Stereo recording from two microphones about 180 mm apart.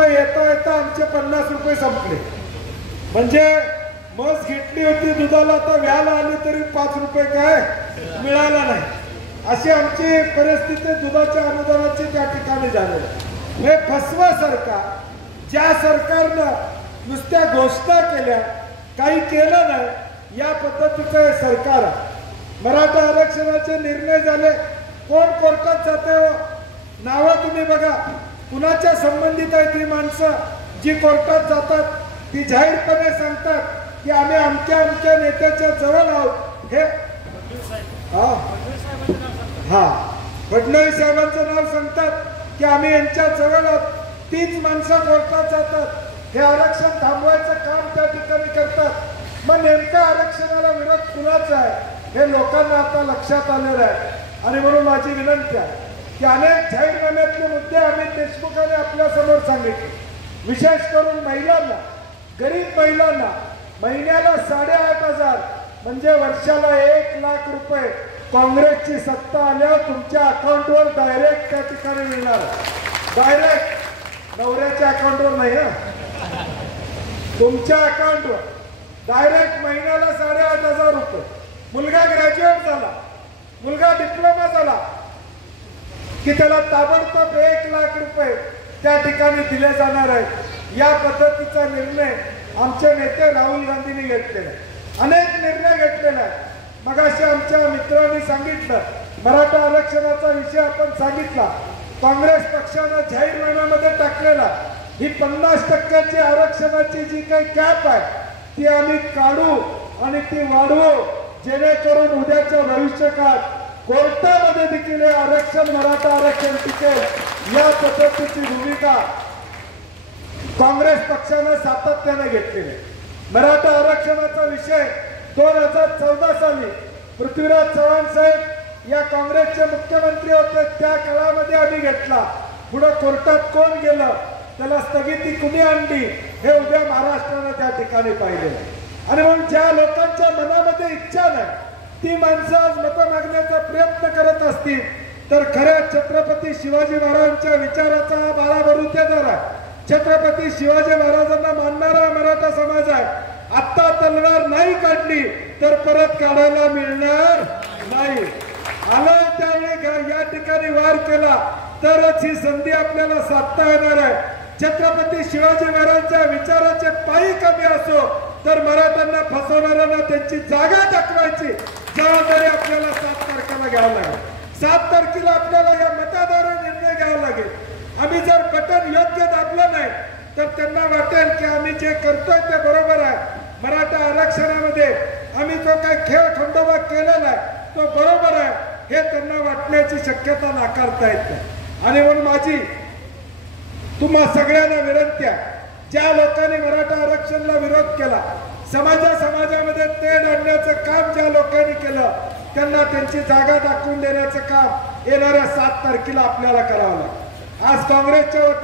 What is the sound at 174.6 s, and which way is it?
A man's voice, 60° right (ahead or behind).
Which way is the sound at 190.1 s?
65° right (ahead or behind).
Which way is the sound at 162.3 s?
65° right (ahead or behind).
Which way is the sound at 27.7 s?
60° right (ahead or behind).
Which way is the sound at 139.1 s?
65° right (ahead or behind).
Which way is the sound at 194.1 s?
65° right (ahead or behind).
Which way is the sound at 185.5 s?
65° right (ahead or behind).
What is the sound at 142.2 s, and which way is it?
A man's voice, 65° right (ahead or behind).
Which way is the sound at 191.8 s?
65° right (ahead or behind).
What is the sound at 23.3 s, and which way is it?
A man's voice, 60° right (ahead or behind).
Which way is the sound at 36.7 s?
60° right (ahead or behind).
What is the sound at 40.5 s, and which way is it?
A man's voice, 60° right (ahead or behind).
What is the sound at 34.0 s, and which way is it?
A man's voice, 60° right (ahead or behind).